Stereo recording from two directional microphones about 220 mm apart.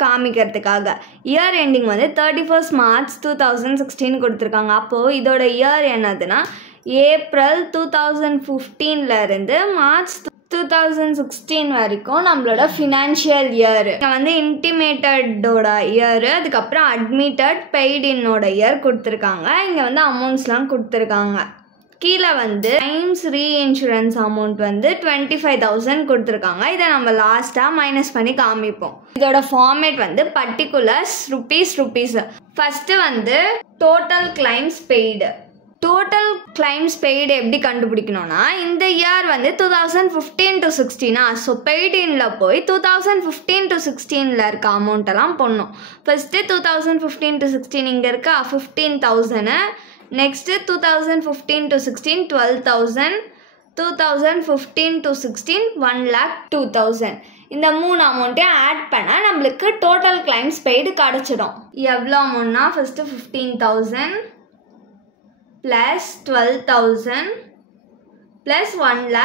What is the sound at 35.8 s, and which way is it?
A woman's voice, 40° right (ahead or behind).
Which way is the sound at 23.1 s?
30° right (ahead or behind).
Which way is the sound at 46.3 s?
45° right (ahead or behind).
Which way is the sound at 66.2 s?
50° right (ahead or behind).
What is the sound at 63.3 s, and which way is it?
A woman's voice, 50° right (ahead or behind).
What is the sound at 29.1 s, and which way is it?
A woman's voice, 25° right (ahead or behind).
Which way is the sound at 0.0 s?
30° right (ahead or behind).